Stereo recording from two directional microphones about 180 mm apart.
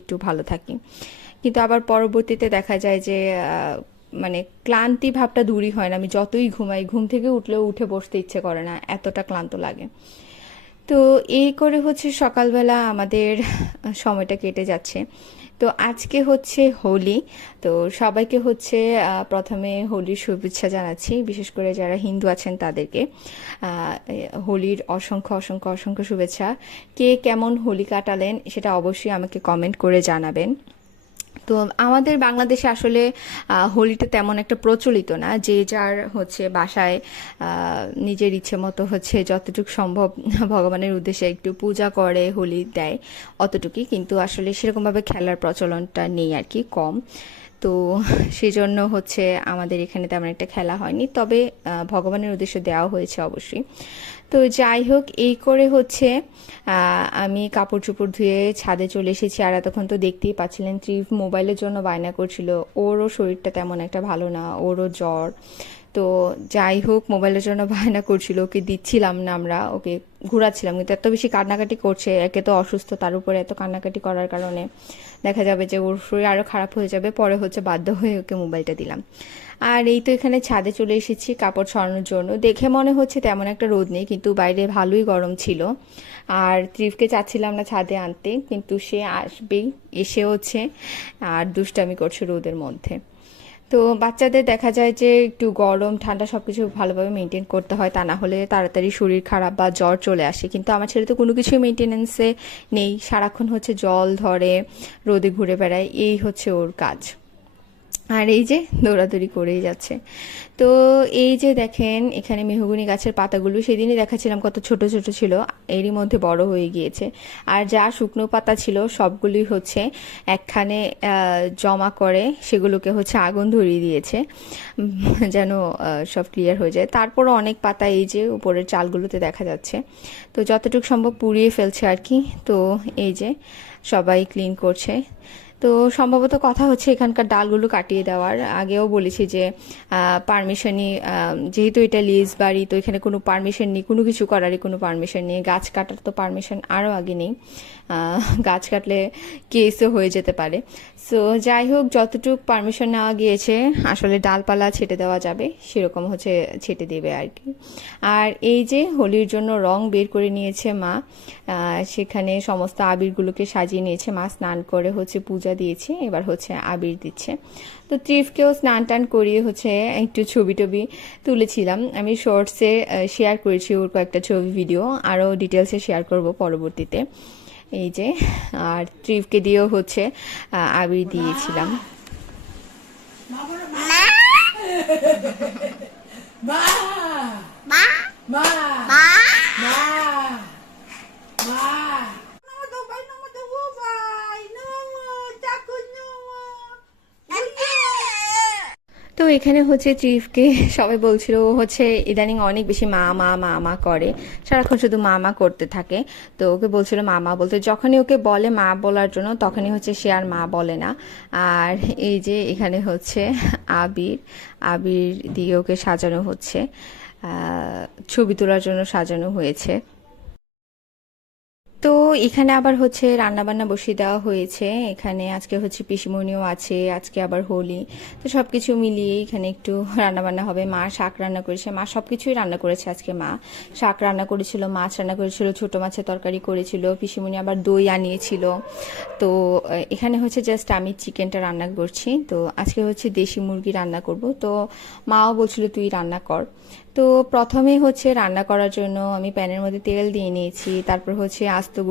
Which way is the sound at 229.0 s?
40° left (ahead or behind).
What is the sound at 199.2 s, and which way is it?
A woman's voice, 60° left (ahead or behind).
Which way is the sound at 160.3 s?
40° left (ahead or behind).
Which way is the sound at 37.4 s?
50° left (ahead or behind).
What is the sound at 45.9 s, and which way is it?
Speech, 55° left (ahead or behind).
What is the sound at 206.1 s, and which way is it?
Speech, 45° left (ahead or behind).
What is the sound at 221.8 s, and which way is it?
A woman's voice, 45° left (ahead or behind).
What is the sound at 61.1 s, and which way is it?
Speech, 20° left (ahead or behind).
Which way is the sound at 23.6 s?
40° left (ahead or behind).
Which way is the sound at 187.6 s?
5° right (ahead or behind).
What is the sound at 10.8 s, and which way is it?
A woman's voice, 40° left (ahead or behind).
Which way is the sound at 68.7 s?
45° left (ahead or behind).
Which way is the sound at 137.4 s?
45° left (ahead or behind).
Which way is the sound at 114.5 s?
45° left (ahead or behind).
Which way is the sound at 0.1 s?
50° left (ahead or behind).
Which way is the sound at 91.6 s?
40° left (ahead or behind).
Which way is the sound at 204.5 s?
45° left (ahead or behind).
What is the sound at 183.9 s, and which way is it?
Babbling, 10° right (ahead or behind).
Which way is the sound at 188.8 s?
5° right (ahead or behind).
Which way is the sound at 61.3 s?
30° left (ahead or behind).